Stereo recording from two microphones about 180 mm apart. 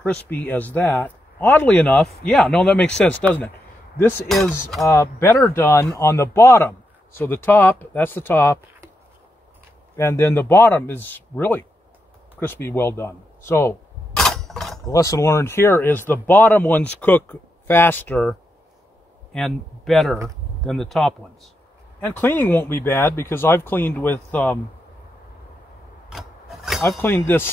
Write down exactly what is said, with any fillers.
crispy as that. Oddly enough, yeah, no, that makes sense, doesn't it? This is uh, better done on the bottom. So the top, that's the top, and then the bottom is really crispy, well done. So the lesson learned here is the bottom ones cook faster and better than the top ones. And cleaning won't be bad because I've cleaned with, um, I've cleaned this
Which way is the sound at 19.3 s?
Centre (ahead or behind).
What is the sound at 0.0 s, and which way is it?
Speech, 10° left (ahead or behind).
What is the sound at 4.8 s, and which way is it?
Speech, 15° left (ahead or behind).